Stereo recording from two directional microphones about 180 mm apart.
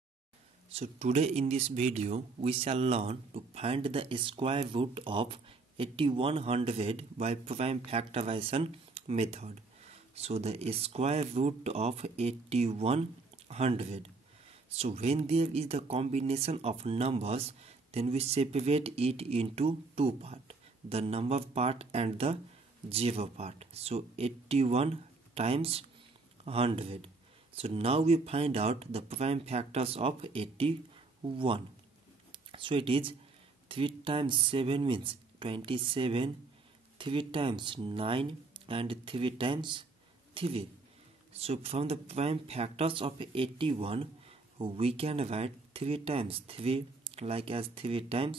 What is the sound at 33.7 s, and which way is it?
A woman's voice, 30° right (ahead or behind).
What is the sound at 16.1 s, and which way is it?
Speech, 35° right (ahead or behind).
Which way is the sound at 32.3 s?
30° right (ahead or behind).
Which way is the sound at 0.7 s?
35° right (ahead or behind).